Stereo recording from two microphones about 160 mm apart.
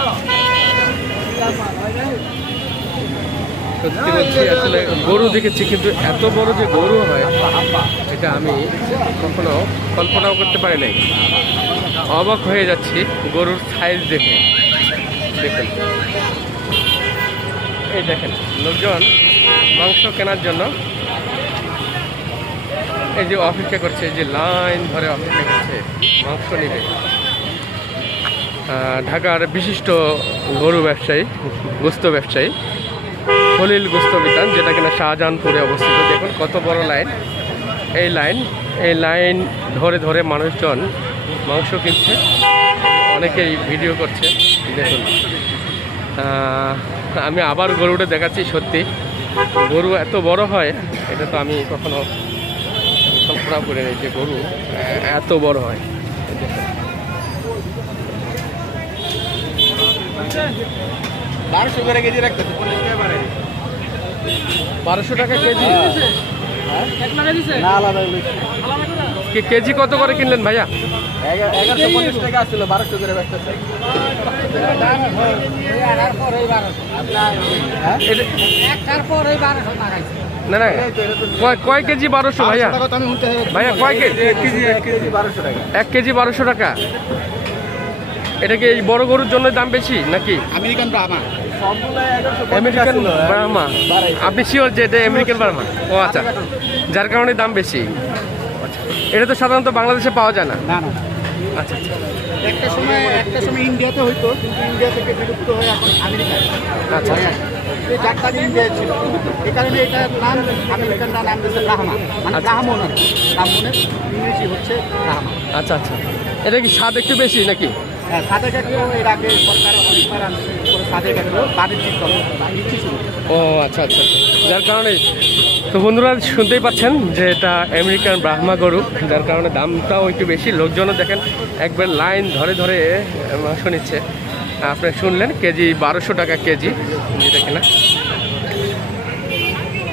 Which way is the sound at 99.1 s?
10° left (ahead or behind).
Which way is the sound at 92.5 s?
20° left (ahead or behind).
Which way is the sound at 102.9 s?
90° left.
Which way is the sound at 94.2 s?
5° left (ahead or behind).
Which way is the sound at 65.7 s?
45° left (ahead or behind).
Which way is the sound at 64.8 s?
30° left (ahead or behind).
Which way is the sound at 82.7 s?
50° left (ahead or behind).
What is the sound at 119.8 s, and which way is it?
Vehicle, 65° left (ahead or behind).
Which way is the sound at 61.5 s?
65° left (ahead or behind).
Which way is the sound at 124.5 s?
25° left (ahead or behind).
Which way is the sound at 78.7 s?
90° left.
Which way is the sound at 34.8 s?
15° left (ahead or behind).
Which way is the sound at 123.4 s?
60° left (ahead or behind).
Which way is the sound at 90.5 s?
55° left (ahead or behind).